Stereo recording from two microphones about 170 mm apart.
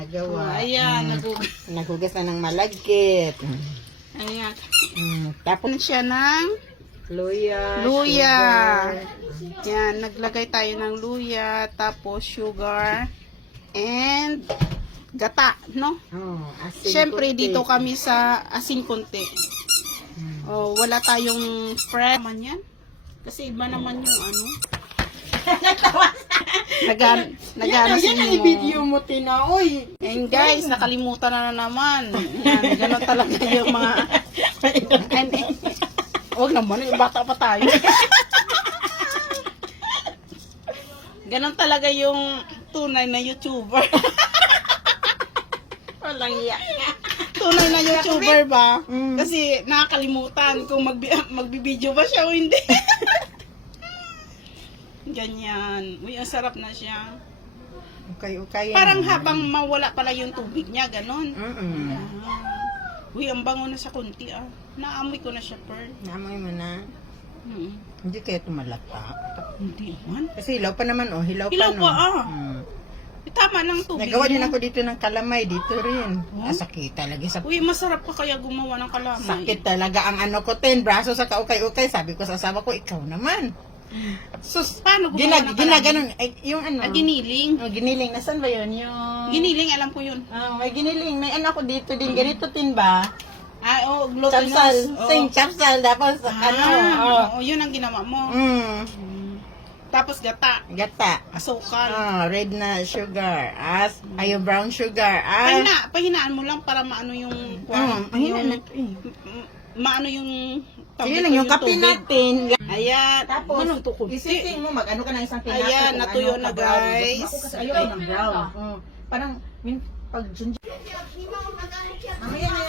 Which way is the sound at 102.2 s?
15° right (ahead or behind).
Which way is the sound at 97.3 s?
40° left (ahead or behind).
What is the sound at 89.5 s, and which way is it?
Speech, 40° left (ahead or behind).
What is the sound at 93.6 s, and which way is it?
Speech, 35° left (ahead or behind).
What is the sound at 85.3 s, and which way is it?
A woman's voice, 10° right (ahead or behind).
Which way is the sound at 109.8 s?
35° left (ahead or behind).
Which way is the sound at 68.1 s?
15° right (ahead or behind).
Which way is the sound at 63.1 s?
35° left (ahead or behind).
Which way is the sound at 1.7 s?
45° right (ahead or behind).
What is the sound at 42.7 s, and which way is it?
A woman's voice, 30° left (ahead or behind).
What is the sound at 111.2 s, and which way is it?
Speech, 15° right (ahead or behind).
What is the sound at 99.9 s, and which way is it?
Speech, 40° left (ahead or behind).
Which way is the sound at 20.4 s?
35° left (ahead or behind).